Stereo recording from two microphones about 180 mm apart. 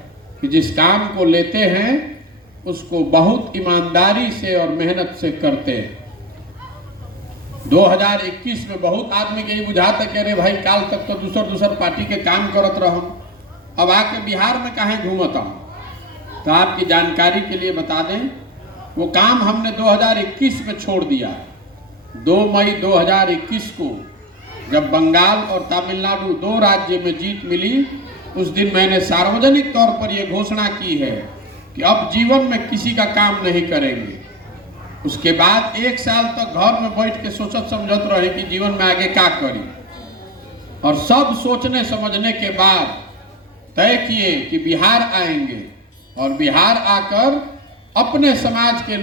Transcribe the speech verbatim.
कि जिस काम को लेते हैं उसको बहुत ईमानदारी से और मेहनत से करते हैं। दो हज़ार इक्कीस में बहुत आदमी के ही बुझाता कि अरे भाई काल तक तो दूसर दूसर पार्टी के काम करत रहूं, अब आके बिहार में काहे घूमता हूं। तो आपकी जानकारी के लिए बता दें, वो काम हमने दो हज़ार इक्कीस में छोड़ दिया। दो मई दो हज़ार इक्कीस को जब बंगाल और तमिलनाडु दो राज्य में जीत मिली, उस दिन मैंने सार्वजनिक तौर पर यह घोषणा की है कि अब जीवन में किसी का काम नहीं करेंगे। उसके बाद एक साल तक घर में बैठ के सोचत समझत रहे कि जीवन में आगे क्या करी, और सब सोचने समझने के बाद तय किए कि बिहार आएंगे और बिहार आकर अपने समाज के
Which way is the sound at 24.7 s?
55° right (ahead or behind).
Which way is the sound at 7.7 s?
55° right (ahead or behind).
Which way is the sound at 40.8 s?
55° right (ahead or behind).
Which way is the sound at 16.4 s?
55° right (ahead or behind).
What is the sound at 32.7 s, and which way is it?
A man's voice, 55° right (ahead or behind).